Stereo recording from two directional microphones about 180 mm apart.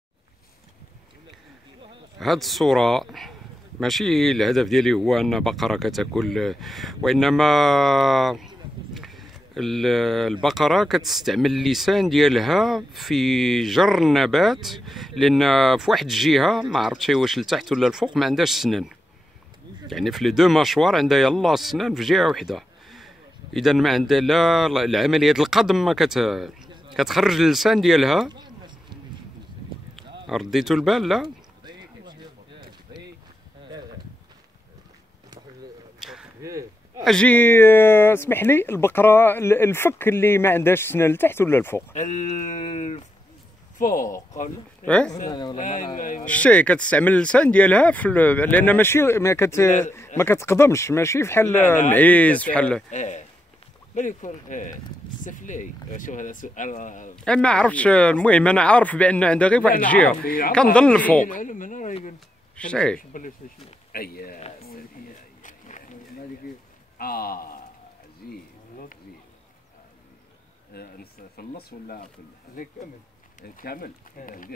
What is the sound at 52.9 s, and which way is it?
Speech, 40° left (ahead or behind).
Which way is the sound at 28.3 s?
25° right (ahead or behind).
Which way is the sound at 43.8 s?
50° left (ahead or behind).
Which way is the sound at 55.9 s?
45° left (ahead or behind).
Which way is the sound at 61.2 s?
45° left (ahead or behind).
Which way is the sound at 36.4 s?
15° right (ahead or behind).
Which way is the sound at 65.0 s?
50° left (ahead or behind).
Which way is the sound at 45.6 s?
45° left (ahead or behind).